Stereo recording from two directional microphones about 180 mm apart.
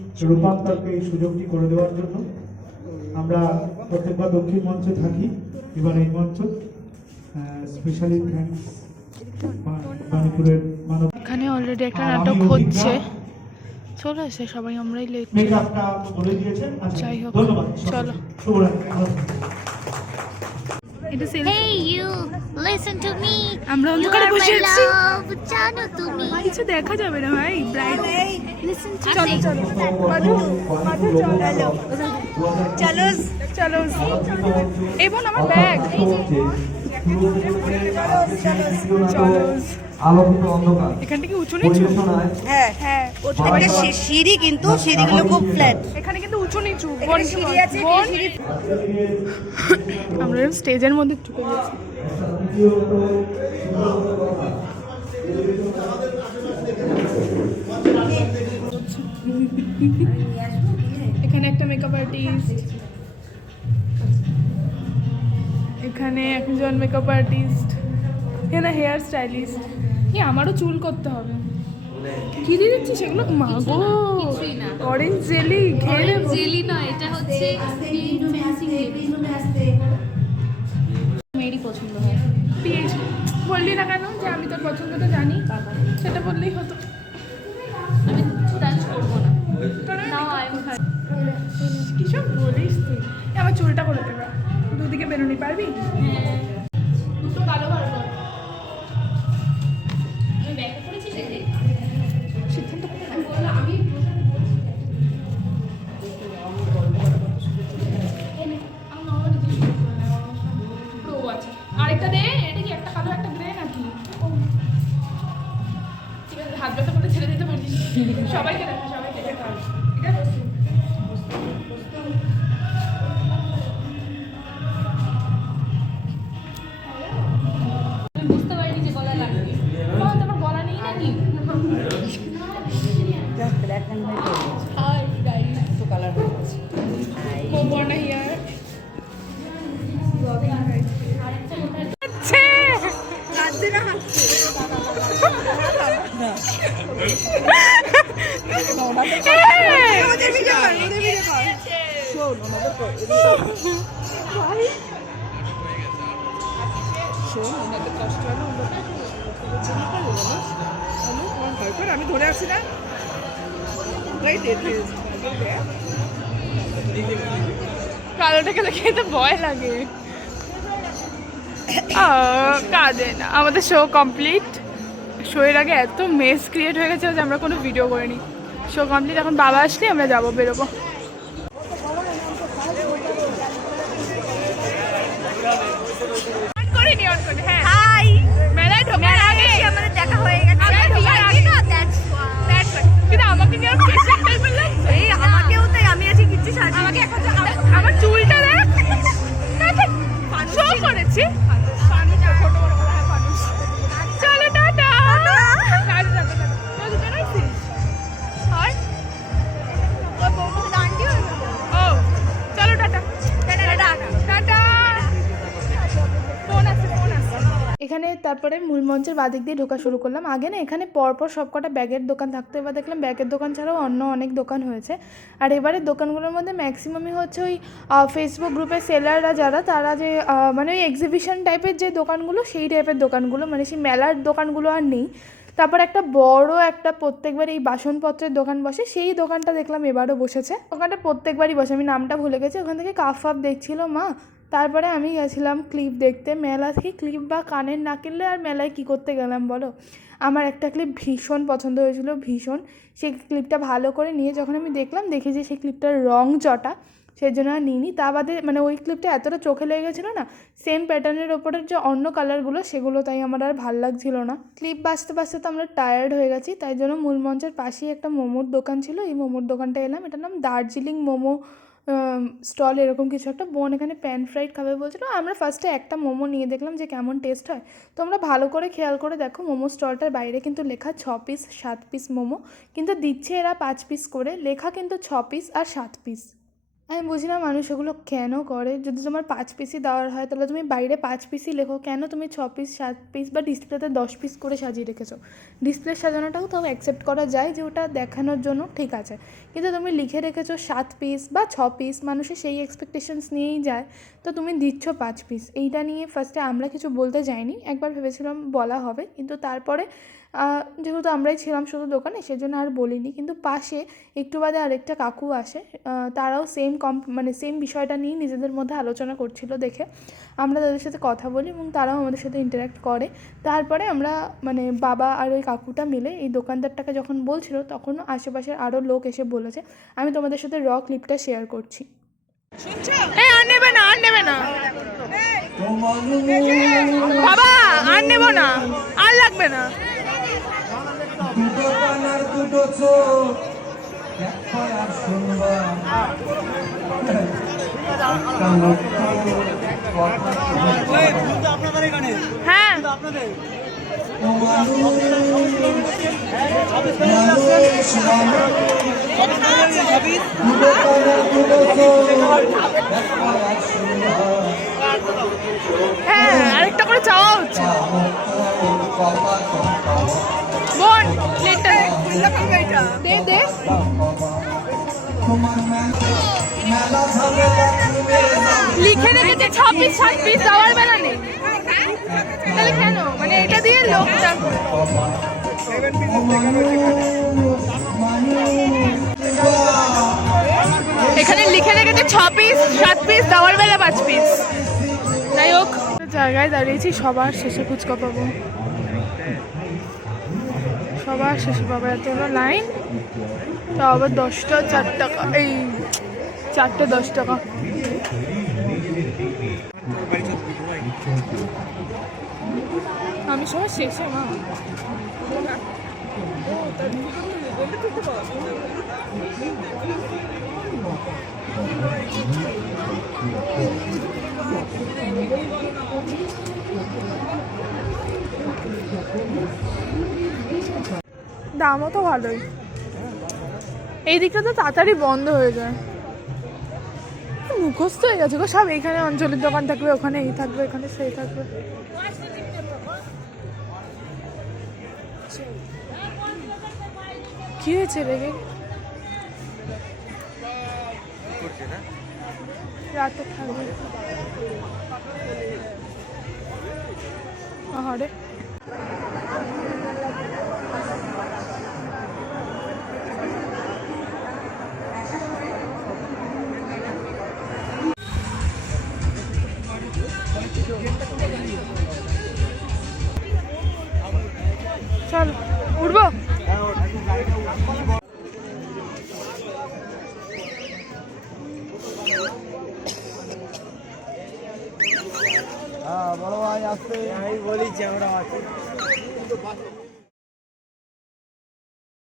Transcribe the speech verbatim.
রূপান্তরকে এই সুযোগটি করে দেওয়ার জন্য। আমরা প্রত্যেকবার দক্ষিণ মঞ্চে থাকি, এবার এই মঞ্চ স্পেশালি থ্যাঙ্কস বাণীপুরের মানব। এখানে অলরেডি একটা নাটক হচ্ছে, চলে আসে সবাই, আমরাই লেট। যাই হোক, চলো। Hey you, listen to me. আমরা অন্ধকারে বসে আছি, জানো তুমি কিছু দেখা যাবে না ভাই। ব্রাইট লিসেন টু চলো চলো মাধু মাধু চলো চলো চলো এবং আমার ব্যাগ আলোকিত অন্ধকার এখান থেকে উঁচু নিচু। হ্যাঁ হ্যাঁ, ওটা সিঁড়ি, কিন্তু সিঁড়িগুলো খুব ফ্ল্যাট, এখানে কিন্তু উঁচু নিচু সিঁড়ি আছে। আমরা স্টেজের মধ্যে ঢুকে গেছি। এখানে একটা মেকআপ আর্টিস্ট, এখানে একজন মেকআপ আর্টিস্ট, এখানে হেয়ার স্টাইলিস্ট। এই আমারও চুল করতে হবে। কি দিয়ে দিচ্ছি সেগুলো? মা গো, অরেঞ্জ জেলি। খেয়ে জেলি না, এটা হচ্ছে মেরি পছন্দ হয়। পিএইচ বললি না কেন যে আমি তোর পছন্দটা জানি? সেটা বললেই হতো। আমি টাচ করবো না, কিসব বলিস তুই? আমার চুলটা করে দেবে, দুদিকে বেরোনি পারবি? হ্যাঁ, দুটো কালো বার কর। আমি ব্যাক করেছি সেটা সিদ্ধান্ত বললো আমি আরেকটা দে। এটা কি একটা কালো একটা গ্রে নাকি? ঠিক আছে, হাত ব্যথা করলে ছেড়ে দিতে পারিস। সবাইকে দেখা, সবাইকে দেখা। ঠিক আছে, বুঝতে পারিনি যে গলা লাগবে। তোমার গলা নেই নাকি? আমি ধরে আসছি না। কালোটাকে খেতে ভয় লাগে। কাঁদে না। আমাদের শো কমপ্লিট। শো এর আগে এত মেস ক্রিয়েট হয়ে গেছে যে আমরা কোনো ভিডিও করিনি। শো কমপ্লিট, এখন বাবা আসলে আমরা যাবো, বেরোবো। দেখা হয়ে গেছে, কিন্তু আমাকে আমাকেও তাই। আমি আছি কিচ্ছু সাজি, আমাকে আমার চুলটা দেখ করেছি। চলো টাটা। চলো টাটা টাটা। এখানে তারপরে মূল মঞ্চের বাদিক দিয়ে ঢোকা শুরু করলাম। আগে না এখানে পরপর সব কটা ব্যাগের দোকান থাকতো, এবার দেখলাম ব্যাগের দোকান ছাড়াও অন্য অনেক দোকান হয়েছে। আর এবারের দোকানগুলোর মধ্যে ম্যাক্সিমামই হচ্ছে ওই ফেসবুক গ্রুপের সেলাররা যারা, তারা যে মানে ওই এক্সিবিশন টাইপের যে দোকানগুলো, সেই টাইপের দোকানগুলো, মানে সেই মেলার দোকানগুলো আর নেই। তারপর একটা বড় একটা প্রত্যেকবার এই বাসনপত্রের দোকান বসে, সেই দোকানটা দেখলাম এবারও বসেছে। দোকানটা প্রত্যেকবারই বসে, আমি নামটা ভুলে গেছি। ওখান থেকে কাপ ফাপ দেখছিল মা। তারপরে আমি গেছিলাম ক্লিপ দেখতে। মেলা থেকে ক্লিপ বা কানের না কিনলে আর মেলায় কী করতে গেলাম বলো। আমার একটা ক্লিপ ভীষণ পছন্দ হয়েছিল, ভীষণ। সেই ক্লিপটা ভালো করে নিয়ে যখন আমি দেখলাম, দেখি যে সেই ক্লিপটার রং চটা, সেই জন্য আর নিইনি। তা বাদে মানে ওই ক্লিপটা এতটা চোখে লেগে গেছিলো না, সেম প্যাটার্নের ওপরের যে অন্য কালারগুলো সেগুলো, তাই আমার আর ভাল লাগছিলো না। ক্লিপ বাঁচতে বাঁচতে তো আমরা টায়ার্ড হয়ে গেছি, তাই জন্য মূল মঞ্চের পাশেই একটা মোমোর দোকান ছিল, এই মোমোর দোকানটা এলাম। এটার নাম দার্জিলিং মোমো স্টল, এরকম কিছু একটা। বোন এখানে প্যান ফ্রাইড খাবে বলছিলো। আমরা ফার্স্টে একটা মোমো নিয়ে দেখলাম যে কেমন টেস্ট হয়। তোমরা ভালো করে খেয়াল করে দেখো, মোমো স্টলটার বাইরে কিন্তু লেখা ছ পিস সাত পিস মোমো, কিন্তু দিচ্ছে এরা পাঁচ পিস করে, লেখা কিন্তু ছ পিস আর সাত পিস। আমি বুঝি না মানুষ এগুলো কেন করে। যদি তোমার পাঁচ পিসই দেওয়ার হয় তাহলে তুমি বাইরে পাঁচ পিসই লেখো, কেন তুমি ছ পিস সাত পিস বা ডিসপ্লেতে দশ পিস করে সাজিয়ে রেখেছো। ডিসপ্লে সাজানোটাও তাও অ্যাকসেপ্ট করা যায় যে ওটা দেখানোর জন্য ঠিক আছে, কিন্তু তুমি লিখে রেখেছো সাত পিস বা ছ পিস, মানুষের সেই এক্সপেকটেশনস নিয়েই যায়, তো তুমি দিচ্ছ পাঁচ পিস। এইটা নিয়ে ফার্স্টে আমরা কিছু বলতে যাইনি, একবার ভেবেছিলাম বলা হবে, কিন্তু তারপরে যেহেতু আমরাই ছিলাম শুধু দোকানে সেজন্য আর বলিনি। কিন্তু পাশে একটু বাদে আরেকটা কাকু আসে, তারাও সেম কম মানে সেম বিষয়টা নিয়ে নিজেদের মধ্যে আলোচনা করছিল দেখে আমরা তাদের সাথে কথা বলি এবং তারাও আমাদের সাথে ইন্টারাক্ট করে। তারপরে আমরা মানে বাবা আর ওই কাকুটা মিলে এই দোকানদারটাকে যখন বলছিল, তখন আশেপাশের আরও লোক এসে বলেছে। আমি তোমাদের সাথে র ক্লিপটা শেয়ার করছি। আর নেবে না, আর নেবে না বাবা, আর নেব না, আর লাগবে না। দুটো কানার দুটো চোখ দেখো আর শুনবা, হ্যাঁ হ্যাঁ আরেকটা করে চাওয়া হচ্ছে। বোন প্লেটটা দে দে। লিখে রেখেছে ছ পিস সাত পিস, দেওয়ার বেলা নেই, তাহলে কেন? মানে এটা দিয়ে লোকটা এখানে লিখে রেখেছে ছ পিস সাত পিস, দেওয়ার বেলা পাঁচ পিস। যাই হোক, জায়গায় দাঁড়িয়েছি, সবার শেষে ফুচকা পাবো, সবার শেষে পাবো। এত হলো লাইন, তাও আবার দশটা চার টাকা, এই চারটে দশ টাকা। আমি সবার শেষে মা, দামও তো ভালোই। এই দিকটা তো তাড়াতাড়ি বন্ধ হয়ে যায়, মুখস্থ হয়ে গেছে গো সব। এখানে অঞ্চলের দোকান থাকবে, ওখানে এই থাকবে, এখানে সেই থাকবে। কি হয়েছে রেগে? রাতে থাকবে। আরে চল উঠবো। হ্যাঁ বড় ভাই আসতে আমি বলি আমরা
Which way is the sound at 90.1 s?
10° left (ahead or behind).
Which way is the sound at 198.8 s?
15° right (ahead or behind).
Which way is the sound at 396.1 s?
5° right (ahead or behind).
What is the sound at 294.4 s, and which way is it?
A woman's voice, 25° left (ahead or behind).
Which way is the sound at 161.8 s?
50° right (ahead or behind).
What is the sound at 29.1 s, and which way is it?
A man's voice, 50° right (ahead or behind).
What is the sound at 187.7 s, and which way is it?
Music, centre (ahead or behind).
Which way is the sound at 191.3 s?
25° right (ahead or behind).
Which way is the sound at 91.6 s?
Centre (ahead or behind).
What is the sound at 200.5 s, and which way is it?
Music, 5° right (ahead or behind).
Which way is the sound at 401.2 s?
15° right (ahead or behind).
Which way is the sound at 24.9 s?
20° right (ahead or behind).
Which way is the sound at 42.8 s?
Centre (ahead or behind).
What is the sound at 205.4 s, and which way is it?
Music, 15° right (ahead or behind).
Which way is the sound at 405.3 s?
20° right (ahead or behind).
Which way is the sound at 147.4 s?
5° right (ahead or behind).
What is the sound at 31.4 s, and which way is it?
Child singing, 15° right (ahead or behind).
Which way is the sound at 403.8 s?
10° right (ahead or behind).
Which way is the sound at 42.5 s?
15° right (ahead or behind).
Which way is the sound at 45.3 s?
60° right (ahead or behind).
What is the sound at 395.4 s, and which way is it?
Speech, 30° right (ahead or behind).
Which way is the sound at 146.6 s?
55° right (ahead or behind).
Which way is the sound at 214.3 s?
15° left (ahead or behind).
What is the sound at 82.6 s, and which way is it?
Music, 5° left (ahead or behind).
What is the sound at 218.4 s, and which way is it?
A woman's voice, 40° left (ahead or behind).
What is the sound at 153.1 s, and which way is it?
Speech, 30° right (ahead or behind).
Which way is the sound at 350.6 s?
70° right (ahead or behind).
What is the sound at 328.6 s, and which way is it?
A woman's voice, 15° left (ahead or behind).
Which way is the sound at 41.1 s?
Centre (ahead or behind).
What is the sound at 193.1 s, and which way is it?
Music, 5° left (ahead or behind).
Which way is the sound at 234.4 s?
10° left (ahead or behind).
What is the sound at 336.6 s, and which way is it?
Speech, 55° right (ahead or behind).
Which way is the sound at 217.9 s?
20° left (ahead or behind).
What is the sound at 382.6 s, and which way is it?
A woman's voice, 20° right (ahead or behind).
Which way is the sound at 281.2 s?
10° left (ahead or behind).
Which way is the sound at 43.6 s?
45° right (ahead or behind).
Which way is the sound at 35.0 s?
10° left (ahead or behind).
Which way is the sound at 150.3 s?
70° right (ahead or behind).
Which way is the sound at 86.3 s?
5° right (ahead or behind).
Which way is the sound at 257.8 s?
10° left (ahead or behind).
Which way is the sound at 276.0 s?
5° left (ahead or behind).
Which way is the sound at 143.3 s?
75° right (ahead or behind).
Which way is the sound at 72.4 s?
20° left (ahead or behind).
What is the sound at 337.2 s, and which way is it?
Speech, 20° right (ahead or behind).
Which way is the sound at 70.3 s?
40° left (ahead or behind).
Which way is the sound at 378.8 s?
20° right (ahead or behind).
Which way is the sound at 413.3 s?
35° right (ahead or behind).